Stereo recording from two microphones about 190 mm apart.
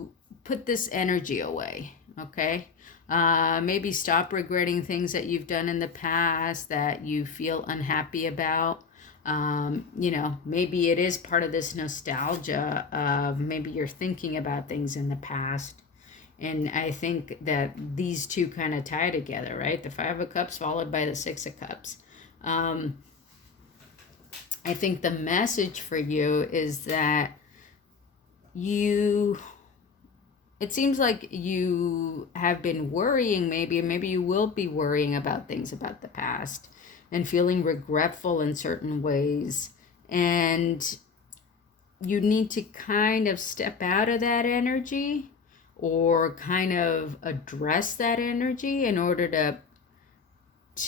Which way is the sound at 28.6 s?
40° left (ahead or behind).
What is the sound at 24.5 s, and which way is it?
Speech, 40° left (ahead or behind).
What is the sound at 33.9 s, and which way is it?
Speech, 40° left (ahead or behind).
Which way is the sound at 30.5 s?
40° left (ahead or behind).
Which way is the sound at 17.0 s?
40° left (ahead or behind).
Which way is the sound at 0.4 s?
45° left (ahead or behind).